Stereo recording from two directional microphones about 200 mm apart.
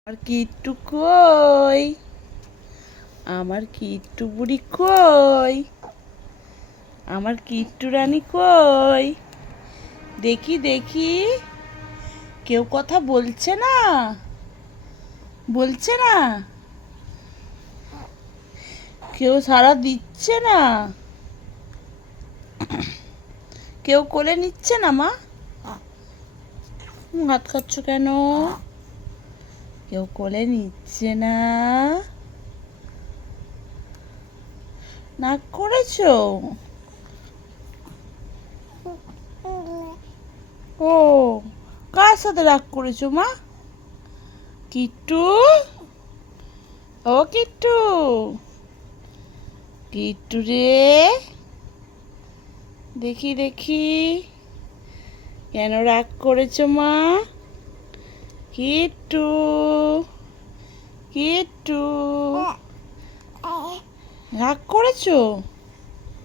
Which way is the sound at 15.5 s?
15° left (ahead or behind).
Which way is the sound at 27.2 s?
25° left (ahead or behind).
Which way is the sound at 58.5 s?
25° left (ahead or behind).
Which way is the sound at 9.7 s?
25° left (ahead or behind).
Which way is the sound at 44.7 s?
20° left (ahead or behind).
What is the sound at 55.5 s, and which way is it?
Speech, 25° left (ahead or behind).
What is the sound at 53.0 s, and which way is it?
Speech, 25° left (ahead or behind).